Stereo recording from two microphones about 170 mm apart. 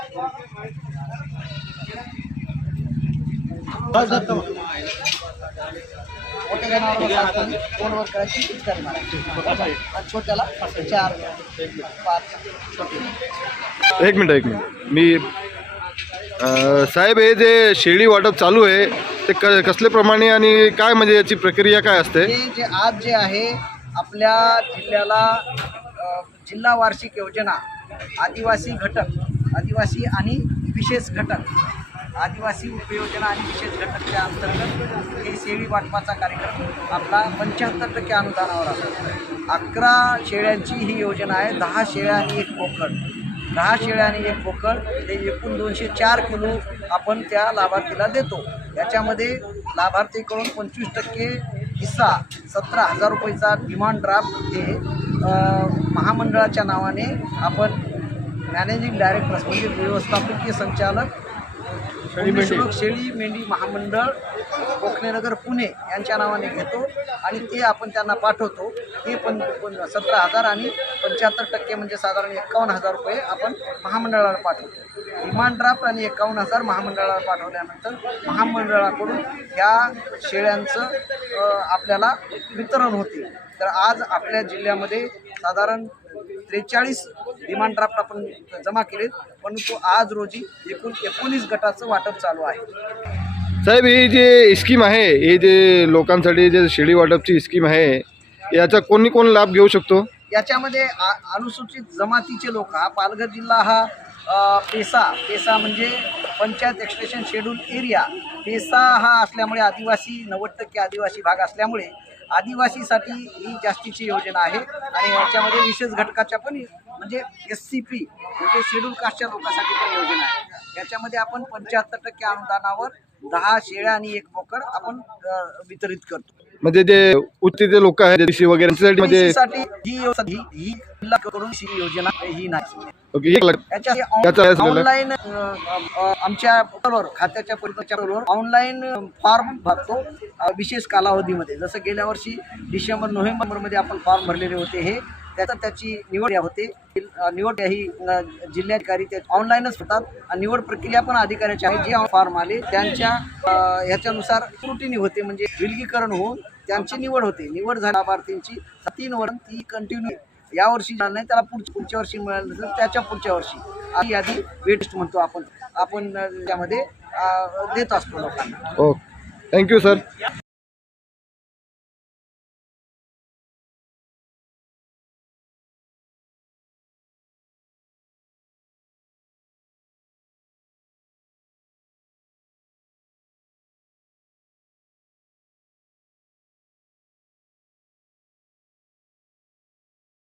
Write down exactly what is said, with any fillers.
फोनवर करायची पिचकारी मारायची छोट्याला चार पाच छोटे. एक मिनिट एक मिनिट मी साहेब हे जे शेळी वाटप चालू आहे ते क कसले प्रमाणे आणि काय म्हणजे याची प्रक्रिया काय असते? जे आज जे आहे आपल्या जिल्ह्याला जिल्हा वार्षिक योजना आदिवासी घटक आदिवासी आणि विशेष घटक आदिवासी उपयोजना आणि विशेष घटकच्या अंतर्गत हे शेळी वाटपाचा कार्यक्रम आपला पंच्याहत्तर टक्के अनुदानावर असतो. अकरा शेळ्यांची ही योजना आहे. दहा शेळ्या आणि एक बोकड दहा शेळ्या आणि एक बोकड हे एकूण दोनशे चार किलो आपण त्या लाभार्थीला देतो. याच्यामध्ये लाभार्थीकडून पंचवीस टक्के हिस्सा सतरा हजार रुपयेचा डिमांड ड्राफ्ट हे महामंडळाच्या नावाने आपण मॅनेजिंग डायरेक्टर म्हणजे व्यवस्थापकीय संचालक शेळी मेंढी महामंडळ कोकणेनगर पुणे यांच्या नावाने घेतो आणि ते आपण त्यांना पाठवतो. ते पण सतरा हजार आणि पंच्याहत्तर टक्के म्हणजे साधारण एकावन्न हजार रुपये आपण महामंडळाला पाठवतो. डिमांड ड्राफ्ट आणि एकावन्न हजार महामंडळाला पाठवल्यानंतर महामंडळाकडून ह्या शेळ्यांचं आपल्याला वितरण होते. तर आज आपल्या जिल्ह्यामध्ये साधारण त्रेचाळीस डिमांड ड्राफ्ट आपण जमा केलेत, परंतु आज रोजी एकूण एकोणीस गटाचं वाटप चालू आहे. साहेब ही जे स्कीम आहे हे जे लोकांसाठी जे शेळी वाटपची स्कीम आहे याचा कोणी कोण लाभ घेऊ शकतो? याच्यामध्ये अनुसूचित जमातीचे लोक हा पालघर जिल्हा हा पेसा पेसा म्हणजे panchayat extension schedule area PESA हा असल्यामुळे आदिवासी नव्वद टक्के आदिवासी भाग असल्यामुळे आदिवासीसाठी ही जास्तीची योजना आहे. आणि याच्यामध्ये विशेष घटकाच्या पण म्हणजे एस सी पी म्हणजे शेड्यूल कास्टच्या लोकांसाठी पण योजना आहे. याच्यामध्ये आपण पंच्याहत्तर टक्के अनुदानावर दहा शेळ्या आणि एक बोकड आपण वितरित करतो. म्हणजे जे उच्च लोक आहेत वगैरे म्हणजे ही करून योजना ही नाही. ऑनलाईन आमच्या खात्याच्या परिवर्तनावर ऑनलाईन फॉर्म भरतो विशेष कालावधीमध्ये. जसं गेल्या वर्षी डिसेंबर नोव्हेंबरमध्ये आपण फॉर्म भरलेले होते. हे त्याचा त्याची निवड होते. निवड ही जिल्हाधिकारी ते ऑनलाईनच होतात आणि निवड प्रक्रिया पण अधिकाऱ्याची आहे. जे फॉर्म आले त्यांच्या ह्याच्यानुसार स्क्रुटिनी होते म्हणजे विलगीकरण होऊन त्यांची निवड होते. निवड झाल्या लाभार्थींची तीन वर्ष ती कंटिन्यू यावर्षी झालं नाही त्याला पुढच्या पुढच्या वर्षी मिळालं नसेल त्याच्या पुढच्या वर्षी ही यादी वेस्ट म्हणतो आपण आपण त्यामध्ये देत असतो लोकांना. Okay thank you sir.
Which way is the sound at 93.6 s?
Centre (ahead or behind).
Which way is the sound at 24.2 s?
5° right (ahead or behind).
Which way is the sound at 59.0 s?
Centre (ahead or behind).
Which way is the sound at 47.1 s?
Centre (ahead or behind).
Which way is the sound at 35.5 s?
5° right (ahead or behind).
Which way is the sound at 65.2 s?
Centre (ahead or behind).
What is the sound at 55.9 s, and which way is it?
Speech, centre (ahead or behind).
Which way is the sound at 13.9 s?
Centre (ahead or behind).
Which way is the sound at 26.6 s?
15° right (ahead or behind).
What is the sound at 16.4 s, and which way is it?
Speech, centre (ahead or behind).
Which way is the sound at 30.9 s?
5° right (ahead or behind).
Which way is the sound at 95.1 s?
Centre (ahead or behind).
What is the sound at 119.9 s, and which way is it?
Speech, 10° right (ahead or behind).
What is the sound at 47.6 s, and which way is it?
A man's voice, 10° right (ahead or behind).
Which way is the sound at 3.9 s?
35° left (ahead or behind).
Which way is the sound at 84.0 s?
Centre (ahead or behind).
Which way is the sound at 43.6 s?
10° right (ahead or behind).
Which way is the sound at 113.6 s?
10° left (ahead or behind).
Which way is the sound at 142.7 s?
10° left (ahead or behind).